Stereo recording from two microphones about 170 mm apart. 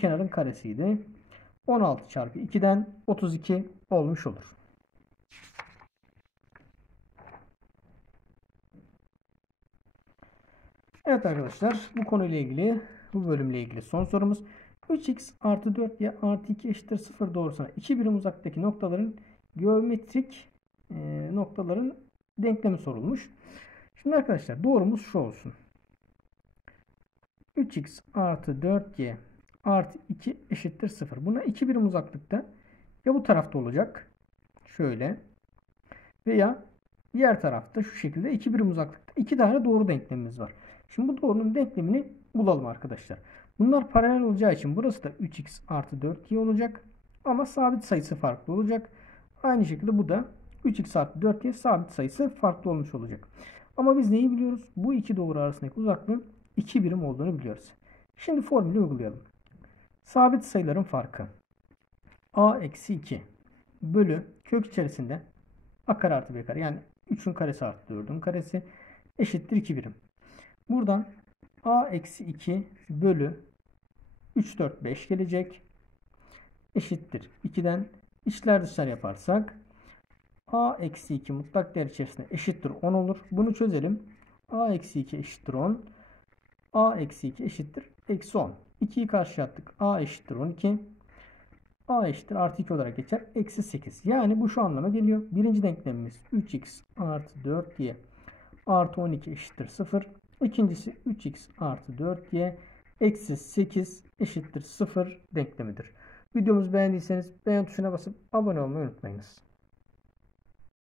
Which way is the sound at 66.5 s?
45° left (ahead or behind).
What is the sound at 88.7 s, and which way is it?
Speech, 35° left (ahead or behind).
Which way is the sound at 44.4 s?
45° left (ahead or behind).